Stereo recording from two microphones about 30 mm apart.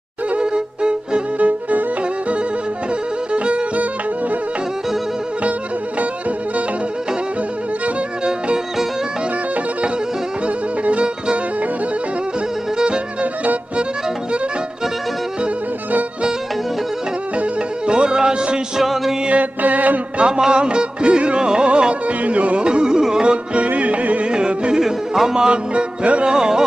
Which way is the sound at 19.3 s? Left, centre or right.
Right.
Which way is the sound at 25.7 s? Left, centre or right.
Right.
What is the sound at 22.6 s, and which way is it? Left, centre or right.
Music, right.